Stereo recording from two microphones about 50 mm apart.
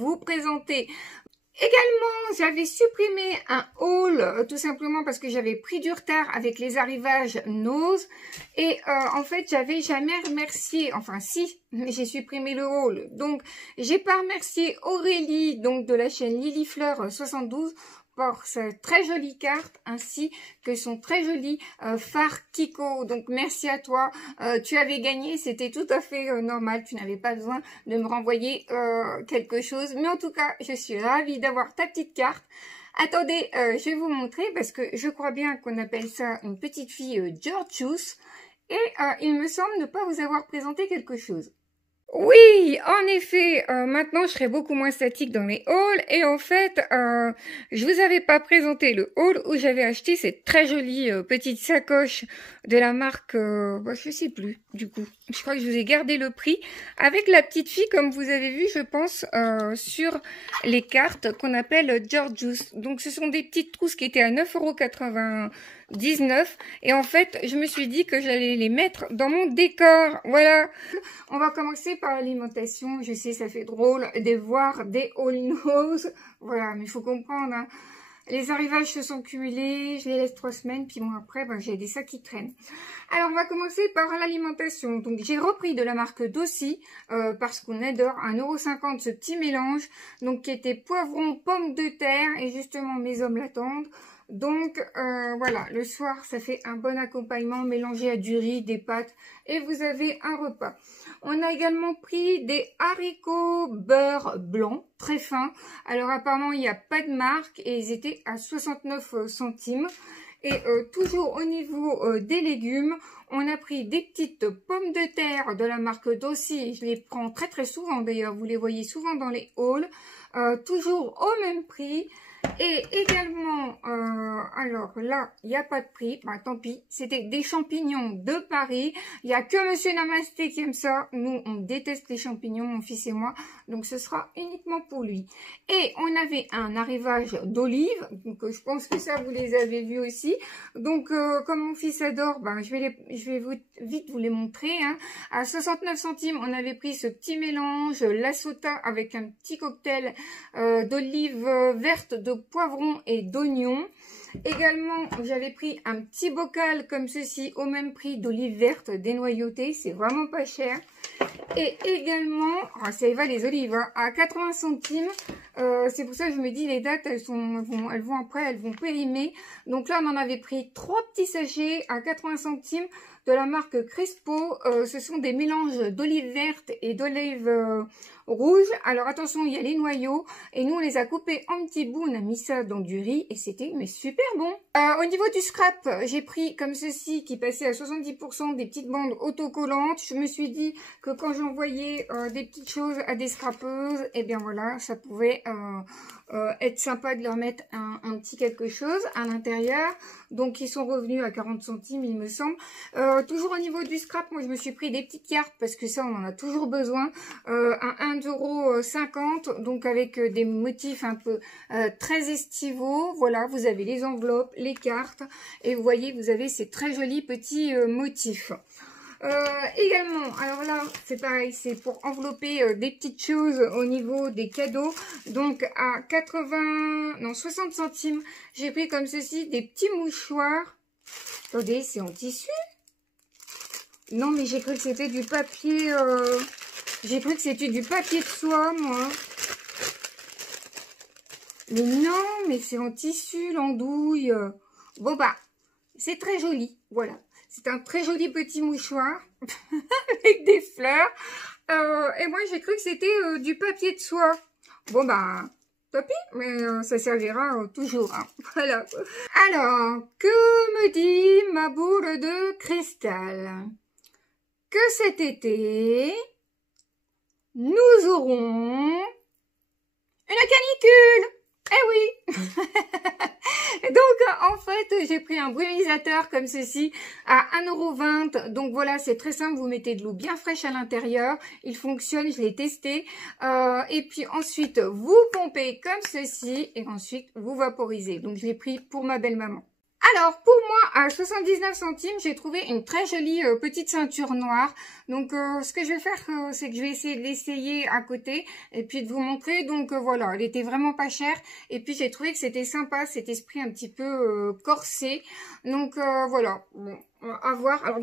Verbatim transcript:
vous présenter. Également, j'avais supprimé un haul euh, tout simplement parce que j'avais pris du retard avec les arrivages Nose. Et euh, en fait, j'avais jamais remercié, enfin si, mais j'ai supprimé le haul. Donc, j'ai pas remercié Aurélie, donc de la chaîne Lilifleur soixante-douze, pour sa très jolie carte ainsi que son très joli euh, phare Kiko. Donc merci à toi, euh, tu avais gagné, c'était tout à fait euh, normal, tu n'avais pas besoin de me renvoyer euh, quelque chose, mais en tout cas je suis ravie d'avoir ta petite carte. Attendez, euh, je vais vous montrer parce que je crois bien qu'on appelle ça une petite fille euh, Georgius et euh, il me semble ne pas vous avoir présenté quelque chose. Oui, en effet, euh, maintenant je serai beaucoup moins statique dans les hauls et en fait, euh, je vous avais pas présenté le haul où j'avais acheté cette très jolie euh, petite sacoche de la marque, euh, bah, je sais plus du coup, je crois que je vous ai gardé le prix avec la petite fille comme vous avez vu je pense euh, sur les cartes qu'on appelle Georgius. Donc ce sont des petites trousses qui étaient à neuf euros quatre-vingt-dix-neuf et en fait je me suis dit que j'allais les mettre dans mon décor, voilà. On va commencer par l'alimentation. Je sais, ça fait drôle de voir des all nose. Voilà, mais il faut comprendre. Hein. Les arrivages se sont cumulés. Je les laisse trois semaines. Puis bon, après, ben, j'ai des sacs qui traînent. Alors, on va commencer par l'alimentation. Donc, j'ai repris de la marque Dossi euh, parce qu'on adore un euro cinquante ce petit mélange. Donc, qui était poivron, pommes de terre. Et justement, mes hommes l'attendent. Donc, euh, voilà, le soir, ça fait un bon accompagnement mélangé à du riz, des pâtes, et vous avez un repas. On a également pris des haricots beurre blanc, très fins. Alors, apparemment, il n'y a pas de marque, et ils étaient à soixante-neuf centimes. Et euh, toujours au niveau euh, des légumes, on a pris des petites pommes de terre de la marque Dossi. Je les prends très très souvent, d'ailleurs, vous les voyez souvent dans les hauls. Euh, toujours au même prix. Et également, euh, alors là, il n'y a pas de prix, bah tant pis, c'était des champignons de Paris. Il n'y a que Monsieur Namasté qui aime ça. Nous, on déteste les champignons, mon fils et moi, donc ce sera uniquement pour lui. Et on avait un arrivage d'olives, donc je pense que ça, vous les avez vus aussi. Donc, euh, comme mon fils adore, bah, je vais, les, je vais vous, vite vous les montrer. Hein. À soixante-neuf centimes, on avait pris ce petit mélange, la sota avec un petit cocktail euh, d'olives vertes, de poivron et d'oignon. Également, j'avais pris un petit bocal comme ceci au même prix d'olives vertes dénoyautées. C'est vraiment pas cher. Et également, oh, ça y va les olives, hein, à quatre-vingts centimes. Euh, c'est pour ça que je me dis les dates, elles, sont, elles, vont, elles vont après, elles vont périmer. Donc là, on en avait pris trois petits sachets à quatre-vingts centimes de la marque Crespo. Euh, ce sont des mélanges d'olives vertes et d'olives euh, rouges. Alors attention, il y a les noyaux. Et nous, on les a coupés en petits bouts. On a mis ça dans du riz et c'était mais super bon. Euh, au niveau du scrap, j'ai pris comme ceci qui passait à soixante-dix pour cent des petites bandes autocollantes. Je me suis dit que quand j'envoyais euh, des petites choses à des scrapeuses, et eh bien voilà, ça pouvait euh, euh, être sympa de leur mettre un, un petit quelque chose à l'intérieur. Donc ils sont revenus à quarante centimes, il me semble. Euh, toujours au niveau du scrap, moi je me suis pris des petites cartes parce que ça on en a toujours besoin. Euh, à un euro cinquante, donc avec des motifs un peu euh, très estivaux. Voilà, vous avez les enveloppes, les cartes et vous voyez, vous avez ces très jolis petits euh, motifs. Euh, également, alors là c'est pareil, c'est pour envelopper euh, des petites choses au niveau des cadeaux. Donc à quatre-vingts, non soixante centimes, j'ai pris comme ceci des petits mouchoirs. Attendez, c'est en tissu? Non mais j'ai cru que c'était du papier, euh, j'ai cru que c'était du papier de soie moi. Mais non, mais c'est en tissu l'andouille. Bon bah, c'est très joli, voilà. C'est un très joli petit mouchoir avec des fleurs. Euh, et moi, j'ai cru que c'était euh, du papier de soie. Bon, bah, tant pis, mais euh, ça servira euh, toujours. Hein. Voilà. Alors, que me dit ma boule de cristal? Que cet été, nous aurons une canicule. Eh oui. Donc, en fait, j'ai pris un brumisateur comme ceci à un euro vingt. Donc, voilà, c'est très simple. Vous mettez de l'eau bien fraîche à l'intérieur. Il fonctionne, je l'ai testé. Euh, et puis, ensuite, vous pompez comme ceci. Et ensuite, vous vaporisez. Donc, je l'ai pris pour ma belle-maman. Alors, pour moi, à soixante-dix-neuf centimes, j'ai trouvé une très jolie euh, petite ceinture noire. Donc, euh, ce que je vais faire, euh, c'est que je vais essayer de l'essayer à côté et puis de vous montrer. Donc, euh, voilà, elle était vraiment pas chère. Et puis, j'ai trouvé que c'était sympa, cet esprit un petit peu euh, corsé. Donc, euh, voilà, bon, à voir. Alors,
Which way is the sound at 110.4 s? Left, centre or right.
Right.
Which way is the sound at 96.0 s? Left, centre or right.
Right.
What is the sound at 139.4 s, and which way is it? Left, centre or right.
A woman's voice, right.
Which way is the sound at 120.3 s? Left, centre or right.
Right.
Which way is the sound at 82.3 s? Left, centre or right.
Right.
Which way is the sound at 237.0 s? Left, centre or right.
Centre.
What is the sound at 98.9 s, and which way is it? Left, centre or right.
Speech, right.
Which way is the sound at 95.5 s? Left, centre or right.
Centre.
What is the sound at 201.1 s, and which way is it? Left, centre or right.
Speech, right.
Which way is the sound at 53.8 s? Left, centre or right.
Left.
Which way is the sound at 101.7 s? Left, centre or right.
Right.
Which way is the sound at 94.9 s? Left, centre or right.
Right.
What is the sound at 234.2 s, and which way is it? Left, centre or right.
Speech, centre.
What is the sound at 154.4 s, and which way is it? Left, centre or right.
Speech, right.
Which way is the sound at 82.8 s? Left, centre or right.
Right.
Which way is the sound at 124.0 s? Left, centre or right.
Right.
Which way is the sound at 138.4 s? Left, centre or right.
Right.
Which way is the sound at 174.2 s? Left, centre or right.
Centre.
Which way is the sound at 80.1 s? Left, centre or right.
Right.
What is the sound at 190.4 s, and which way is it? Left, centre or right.
Speech, right.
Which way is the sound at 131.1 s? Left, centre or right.
Right.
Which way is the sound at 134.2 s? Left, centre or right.
Right.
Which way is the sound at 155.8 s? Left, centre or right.
Right.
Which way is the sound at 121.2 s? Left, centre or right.
Right.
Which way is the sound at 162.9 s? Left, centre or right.
Right.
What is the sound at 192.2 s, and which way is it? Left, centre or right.
Speech, centre.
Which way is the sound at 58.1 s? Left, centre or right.
Left.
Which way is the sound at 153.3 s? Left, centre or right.
Right.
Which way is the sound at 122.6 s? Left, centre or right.
Right.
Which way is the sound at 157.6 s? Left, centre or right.
Right.